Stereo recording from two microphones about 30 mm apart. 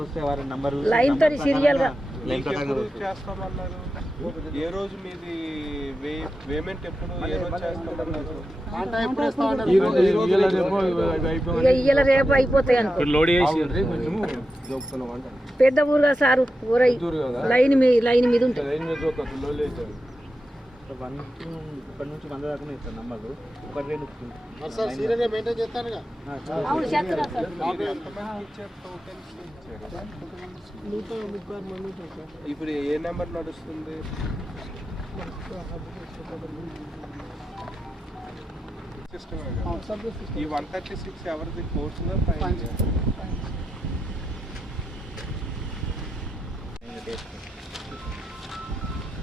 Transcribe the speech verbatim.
Line తోని serial గా చేస్తామన్నారు. ఏ రోజు మీది పేమెంట్ ఎప్పుడు ఏ రోజు చేస్తామన్నారు? ఇయ్యాల రేపు అయిపోతాయి అనుకో. పెద్ద ఊరుగా సారు ఊరై లైన్ మీ లైన్ మీద ఉంటుంది. ఇక్కడ నుంచి వంద దాకా ఇస్తాను నంబర్లు ఒకటి రెండు ఇప్పుడు ఏ నెంబర్ నడుస్తుంది? ఈ వన్ థర్టీ సిక్స్ ఎవరిది కోర్సు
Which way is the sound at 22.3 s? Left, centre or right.
Right.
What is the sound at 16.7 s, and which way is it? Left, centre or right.
Speech, left.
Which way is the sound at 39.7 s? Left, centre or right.
Centre.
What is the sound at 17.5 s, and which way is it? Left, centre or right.
Speech, left.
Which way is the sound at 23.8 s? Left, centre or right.
Centre.